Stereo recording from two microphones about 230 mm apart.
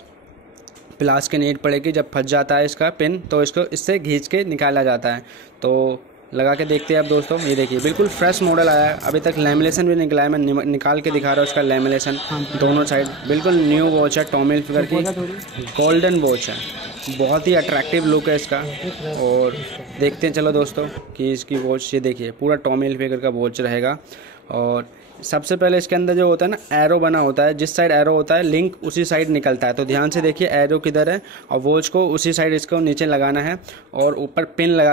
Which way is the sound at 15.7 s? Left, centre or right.
Right.